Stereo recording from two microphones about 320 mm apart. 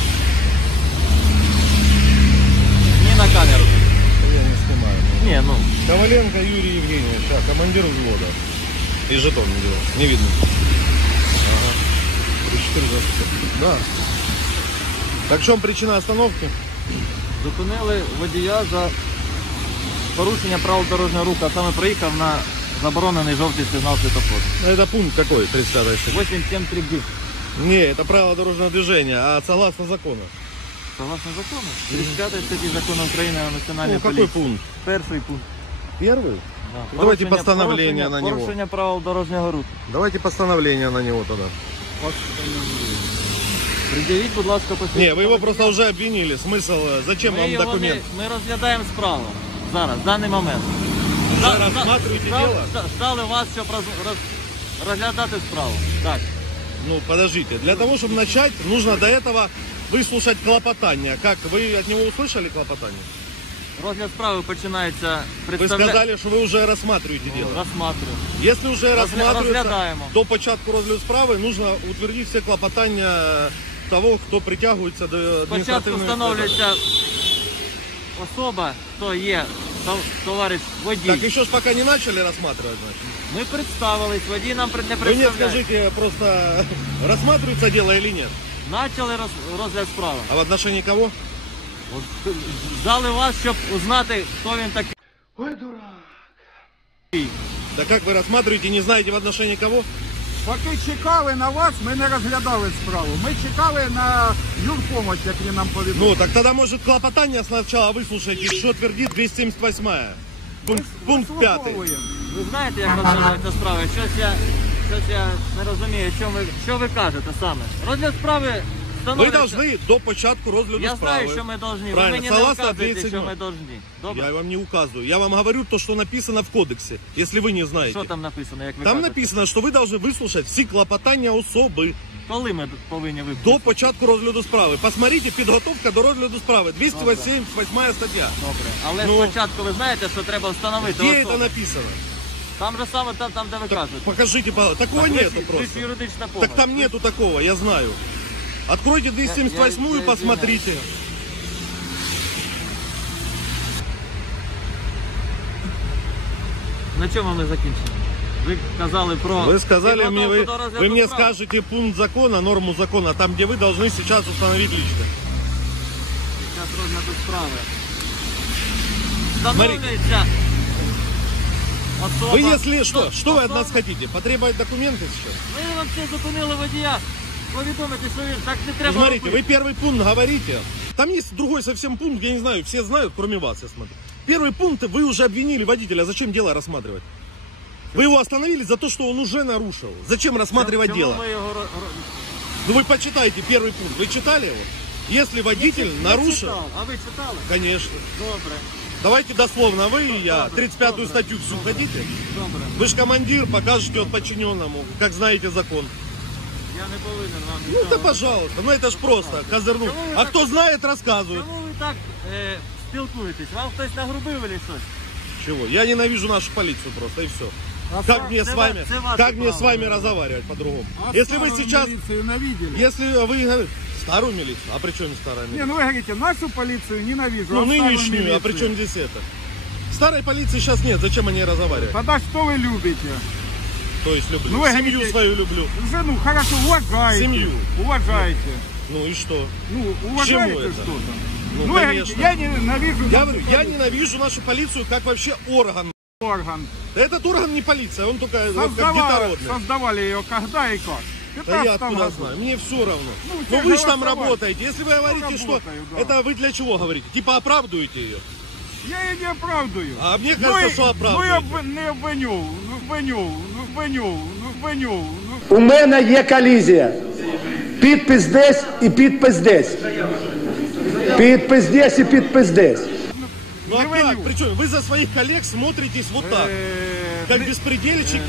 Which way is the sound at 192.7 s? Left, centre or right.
Centre.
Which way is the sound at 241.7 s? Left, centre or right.
Centre.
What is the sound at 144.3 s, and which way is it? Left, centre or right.
Speech, right.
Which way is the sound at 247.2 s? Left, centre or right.
Right.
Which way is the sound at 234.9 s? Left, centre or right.
Centre.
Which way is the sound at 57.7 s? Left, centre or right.
Right.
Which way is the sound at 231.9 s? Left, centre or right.
Centre.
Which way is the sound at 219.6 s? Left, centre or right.
Right.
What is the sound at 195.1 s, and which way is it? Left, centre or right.
Speech, centre.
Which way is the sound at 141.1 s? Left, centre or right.
Right.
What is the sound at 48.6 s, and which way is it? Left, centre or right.
Speech, centre.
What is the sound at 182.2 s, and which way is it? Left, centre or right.
Speech, centre.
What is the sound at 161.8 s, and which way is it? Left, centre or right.
Speech, right.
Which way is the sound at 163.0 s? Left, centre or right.
Centre.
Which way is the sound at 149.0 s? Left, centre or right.
Right.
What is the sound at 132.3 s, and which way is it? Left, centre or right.
Speech, centre.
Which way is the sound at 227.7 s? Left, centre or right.
Right.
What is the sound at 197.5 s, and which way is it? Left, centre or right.
Speech, centre.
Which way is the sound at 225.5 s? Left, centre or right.
Centre.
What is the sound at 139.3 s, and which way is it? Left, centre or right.
Speech, centre.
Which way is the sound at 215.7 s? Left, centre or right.
Centre.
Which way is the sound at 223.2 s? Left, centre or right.
Right.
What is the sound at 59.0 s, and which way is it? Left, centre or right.
Speech, right.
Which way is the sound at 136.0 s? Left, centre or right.
Right.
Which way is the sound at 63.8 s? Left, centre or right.
Centre.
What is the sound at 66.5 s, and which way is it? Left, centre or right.
Speech, right.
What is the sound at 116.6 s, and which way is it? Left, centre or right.
Speech, centre.